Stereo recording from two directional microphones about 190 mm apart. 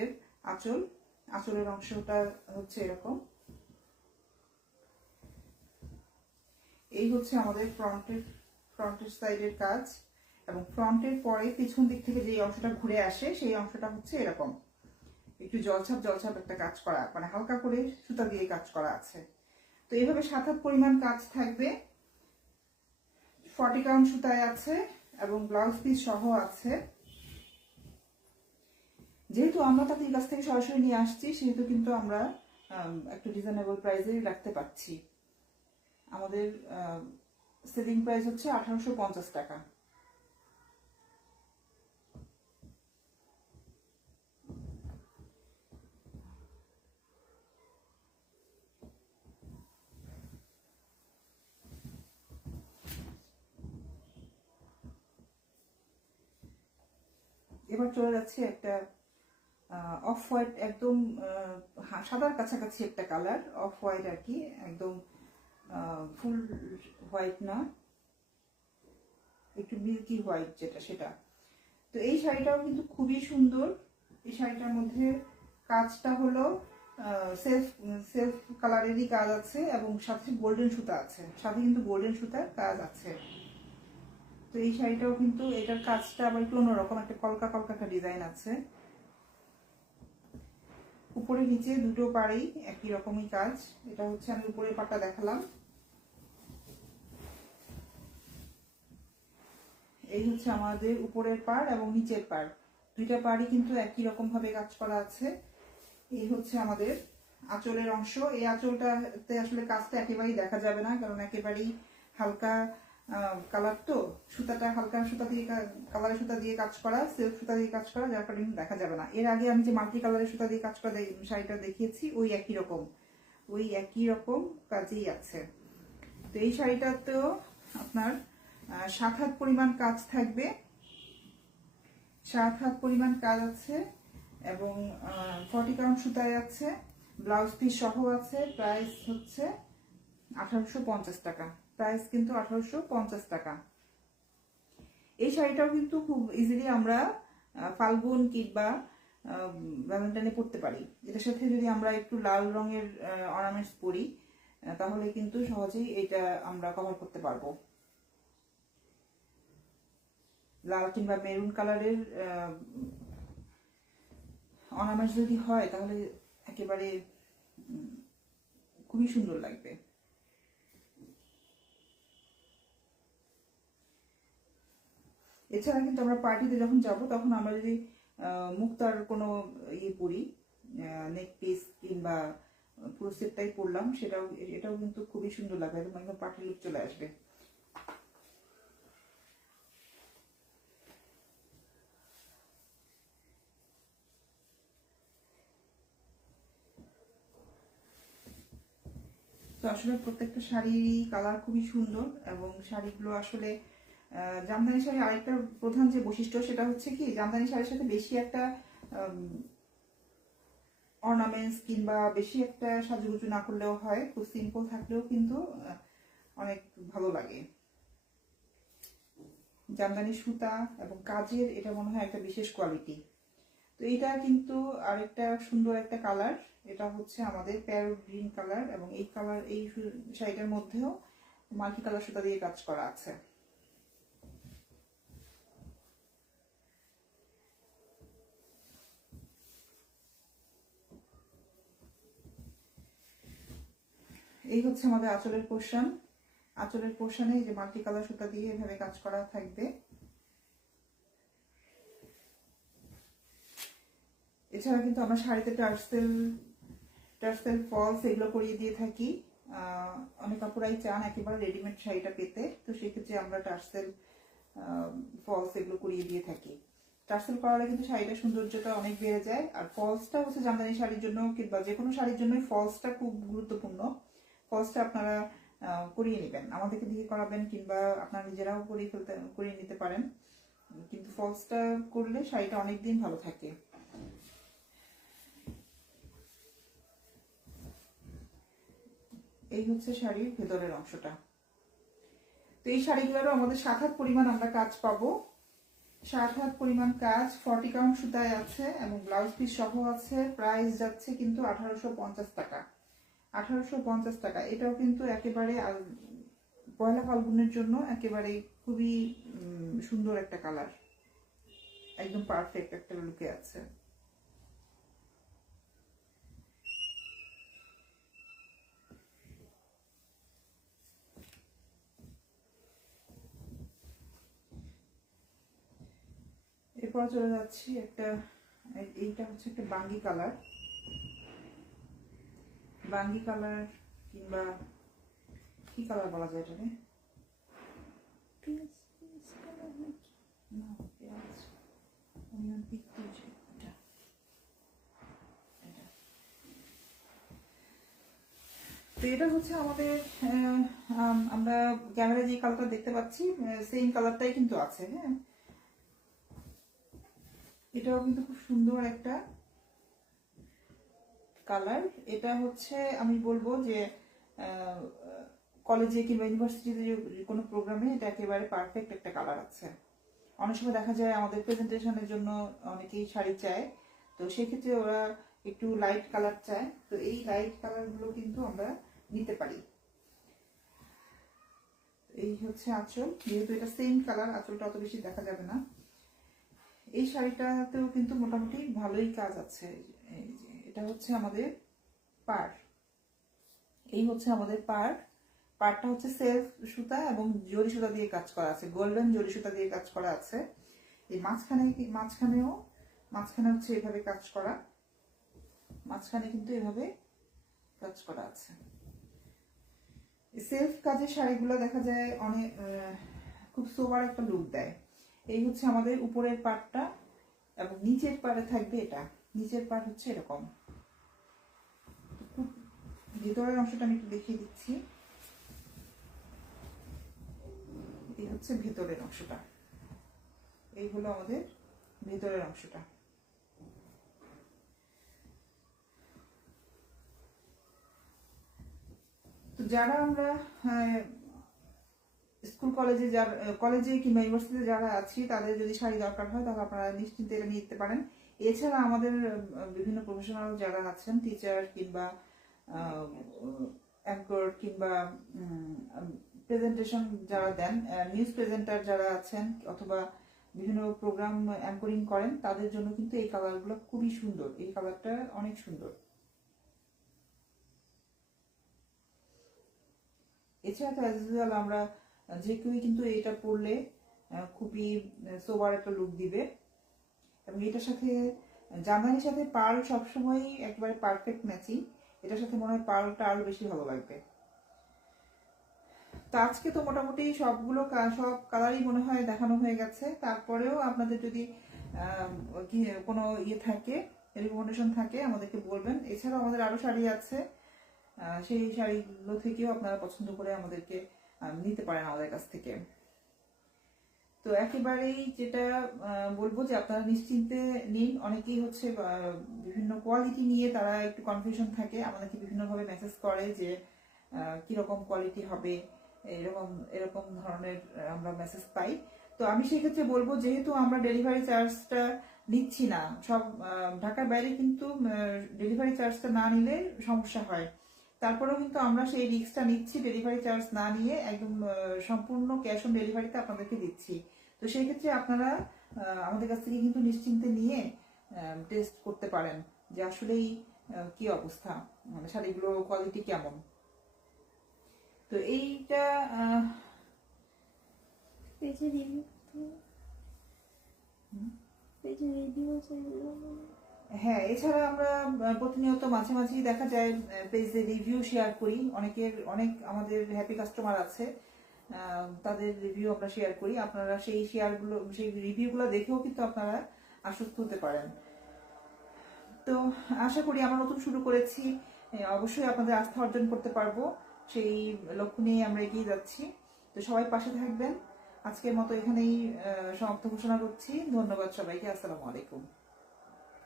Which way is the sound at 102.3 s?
15° right (ahead or behind).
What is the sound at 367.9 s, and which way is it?
Speech, 15° right (ahead or behind).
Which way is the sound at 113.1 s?
15° right (ahead or behind).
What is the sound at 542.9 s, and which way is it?
Speech, 15° right (ahead or behind).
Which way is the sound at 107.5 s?
20° right (ahead or behind).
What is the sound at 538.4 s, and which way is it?
Speech, 15° right (ahead or behind).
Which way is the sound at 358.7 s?
15° right (ahead or behind).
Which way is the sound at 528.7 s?
15° right (ahead or behind).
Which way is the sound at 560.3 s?
15° right (ahead or behind).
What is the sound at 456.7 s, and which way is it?
Speech, 15° right (ahead or behind).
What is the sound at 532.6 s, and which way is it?
A woman's voice, 15° right (ahead or behind).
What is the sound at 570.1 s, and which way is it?
Speech, 15° right (ahead or behind).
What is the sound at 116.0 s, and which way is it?
Speech, 15° right (ahead or behind).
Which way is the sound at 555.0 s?
15° right (ahead or behind).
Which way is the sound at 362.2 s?
15° right (ahead or behind).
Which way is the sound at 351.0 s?
15° right (ahead or behind).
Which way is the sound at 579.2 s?
15° right (ahead or behind).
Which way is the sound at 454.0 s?
15° right (ahead or behind).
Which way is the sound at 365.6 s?
15° right (ahead or behind).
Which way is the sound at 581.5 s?
15° right (ahead or behind).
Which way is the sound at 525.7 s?
15° right (ahead or behind).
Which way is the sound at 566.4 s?
15° right (ahead or behind).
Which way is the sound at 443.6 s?
15° right (ahead or behind).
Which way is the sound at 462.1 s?
15° right (ahead or behind).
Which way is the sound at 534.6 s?
15° right (ahead or behind).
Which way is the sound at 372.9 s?
15° right (ahead or behind).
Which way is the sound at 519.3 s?
15° right (ahead or behind).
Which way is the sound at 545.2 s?
15° right (ahead or behind).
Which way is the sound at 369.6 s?
15° right (ahead or behind).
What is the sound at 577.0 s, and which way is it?
Speech, 15° right (ahead or behind).